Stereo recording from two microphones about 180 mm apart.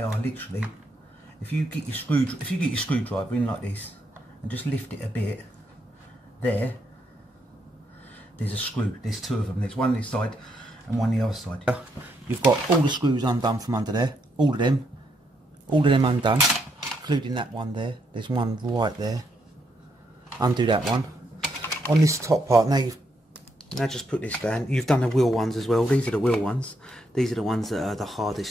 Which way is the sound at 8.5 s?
5° left (ahead or behind).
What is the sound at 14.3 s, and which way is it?
Speech, 25° right (ahead or behind).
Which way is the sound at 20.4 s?
25° right (ahead or behind).